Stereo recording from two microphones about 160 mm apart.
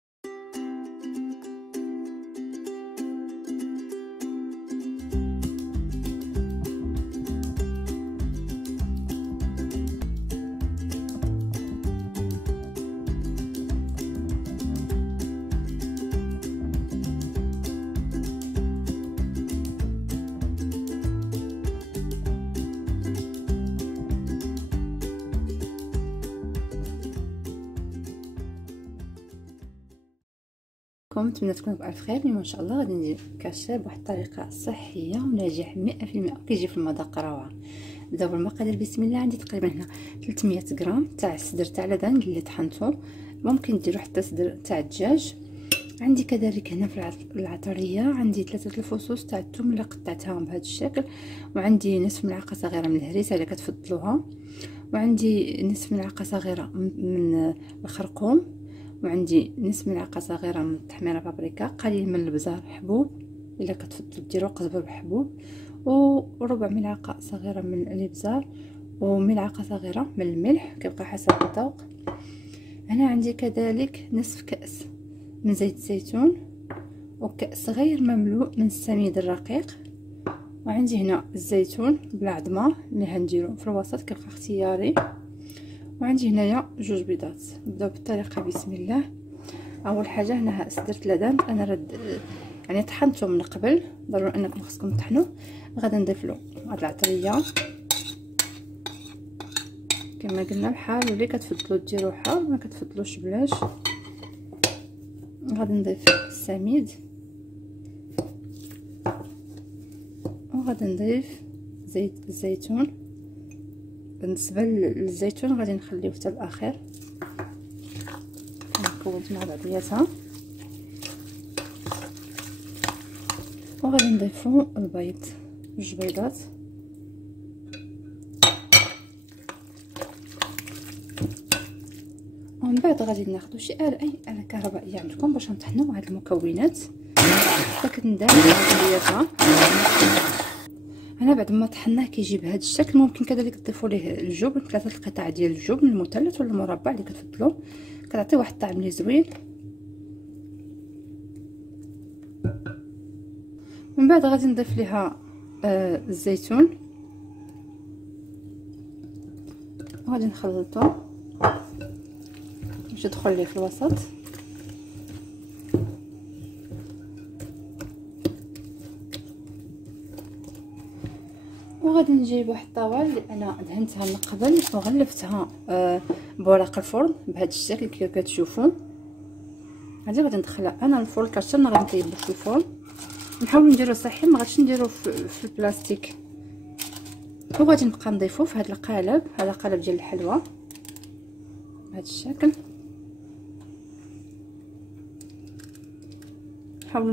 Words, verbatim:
نتمنى تكونوا بألف خير. اليوم ان شاء الله غادي ندير كاشير بواحد الطريقه صحيه وناجح مئة في المئة وكيجي في المذاق روعه. نبداو بالمقادير بسم الله. عندي تقريبا هنا ثلاثمية غرام تاع الصدر تاع لبن اللي طحنته، ممكن ديروا حتى صدر تاع الدجاج. عندي كذلك هنا في العطريه عندي ثلاثه الفصوص تاع الثوم اللي قطعتهم بهذا الشكل، وعندي نصف ملعقه صغيره من الهريسه اللي كتفضلوها، وعندي نصف ملعقه صغيره من الخرقوم، وعندي نصف ملعقه صغيره من التحميره بابريكا، قليل من البزار حبوب الا كتفضلوا ديروا قزبر بحبوب، وربع ملعقه صغيره من الابزار، وملعقه صغيره من الملح كيبقى حسب الذوق. هنا عندي كذلك نصف كأس من زيت الزيتون، وكأس غير مملوء من السميد الرقيق، وعندي هنا الزيتون بلا عظمه اللي هنديرو في الوسط كيبقى اختياري، وعندي هنايا جوج بيضات. نبداو بالطريقه بسم الله. اول حاجه هنا صدرت لبن انا رد يعني طحنته من قبل، ضروري انكم خصكم تطحنوه. غادي نضيف له هاد العطريه كما قلنا بحال اللي كتفضلوا ديروا حار، ما كتفضلوش بلاش. غادي نضيف السميد، وغادي نضيف زيت الزيتون. بالنسبه للزيتون غادي نخليه حتى الاخير. كونت مع بعضياتها، وغادي نضيفو البيض جوج بيضات، ومن بعد غادي ناخذ شي آلة اي آلة كهربائيه عندكم باش نطحنوا هاد المكونات. فكندير بعضياتها. انا بعد ما طحناه كيجي بهذا الشكل. ممكن كذلك تضيفوا ليه الجبن، ثلاثه القطع ديال الجبن المثلث ولا المربع اللي كتفضلوا، كتعطي واحد الطعم اللي زوين. من بعد غادي نضيف ليها آه الزيتون، وغادي نخلطو باش يدخل ليه في الوسط. وغادي نجيب واحد الطاوال اللي انا دهنتها من قبل وغلفتها آه بورق الفرن بهذا الشكل كي كتشوفوا. هذه غادي ندخلها انا الفرن كرشنا، غادي نطيبو في الفرن. نحاولوا نديرو صحي، ما غاديش نديرو في, في البلاستيك. وغادي نبقى نضيفو في هذا القالب، هذا قالب ديال الحلوى بهذا الشكل.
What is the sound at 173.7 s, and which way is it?
Speech, 30° right (ahead or behind).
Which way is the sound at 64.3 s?
Centre (ahead or behind).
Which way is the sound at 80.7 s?
5° left (ahead or behind).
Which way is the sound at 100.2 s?
Centre (ahead or behind).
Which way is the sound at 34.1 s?
Centre (ahead or behind).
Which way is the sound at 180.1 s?
15° right (ahead or behind).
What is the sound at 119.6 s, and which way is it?
Speech, 15° right (ahead or behind).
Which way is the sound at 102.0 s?
10° right (ahead or behind).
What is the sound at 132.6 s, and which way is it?
Speech, centre (ahead or behind).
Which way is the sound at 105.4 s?
5° left (ahead or behind).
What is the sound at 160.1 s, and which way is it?
Speech, 20° right (ahead or behind).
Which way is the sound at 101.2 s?
10° right (ahead or behind).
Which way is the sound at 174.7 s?
10° right (ahead or behind).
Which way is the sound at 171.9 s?
30° right (ahead or behind).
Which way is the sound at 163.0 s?
25° right (ahead or behind).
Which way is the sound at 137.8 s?
5° right (ahead or behind).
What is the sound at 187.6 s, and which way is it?
Speech, centre (ahead or behind).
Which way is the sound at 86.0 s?
5° left (ahead or behind).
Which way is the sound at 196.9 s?
15° right (ahead or behind).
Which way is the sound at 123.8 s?
10° left (ahead or behind).